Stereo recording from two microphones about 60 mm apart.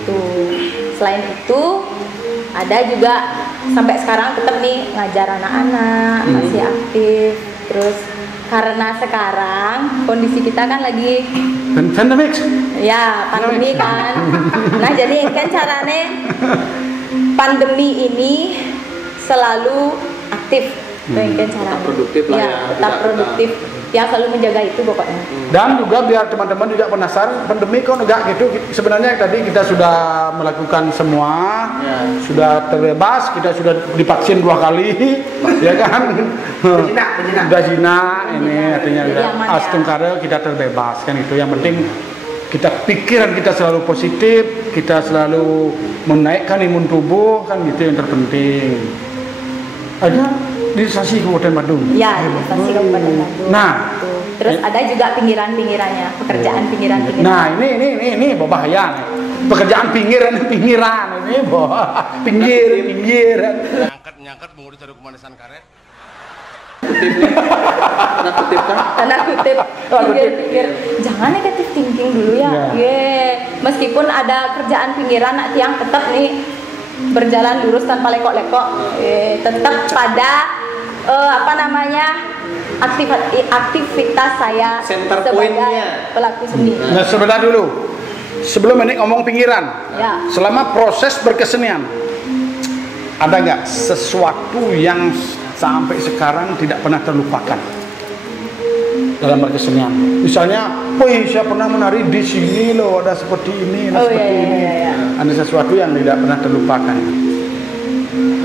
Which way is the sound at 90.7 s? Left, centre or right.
Centre.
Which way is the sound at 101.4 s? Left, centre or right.
Centre.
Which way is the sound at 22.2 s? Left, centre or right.
Right.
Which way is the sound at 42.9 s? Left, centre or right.
Centre.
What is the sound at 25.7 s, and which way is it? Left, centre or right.
A man's voice, centre.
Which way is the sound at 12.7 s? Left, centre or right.
Right.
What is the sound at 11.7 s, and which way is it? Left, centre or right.
Speech, centre.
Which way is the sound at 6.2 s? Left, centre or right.
Right.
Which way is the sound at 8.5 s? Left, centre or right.
Right.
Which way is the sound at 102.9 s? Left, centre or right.
Centre.